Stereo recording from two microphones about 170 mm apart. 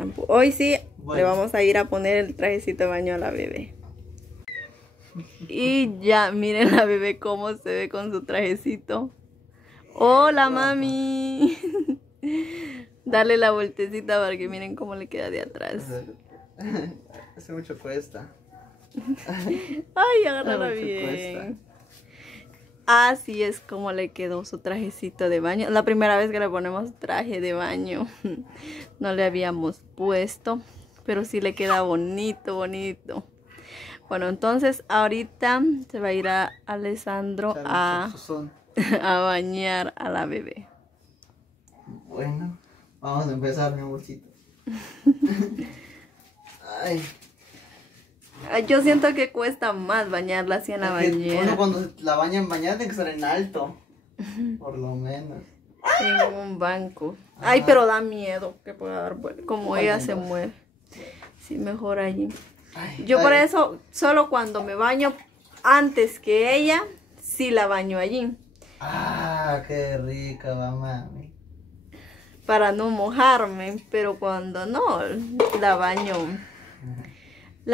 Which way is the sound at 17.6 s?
5° left (ahead or behind).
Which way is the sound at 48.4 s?
5° right (ahead or behind).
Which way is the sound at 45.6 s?
Centre (ahead or behind).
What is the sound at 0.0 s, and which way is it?
Speech, 5° right (ahead or behind).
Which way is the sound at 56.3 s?
5° right (ahead or behind).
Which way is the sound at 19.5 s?
5° right (ahead or behind).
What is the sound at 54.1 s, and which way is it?
Speech, 5° right (ahead or behind).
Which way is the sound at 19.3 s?
20° left (ahead or behind).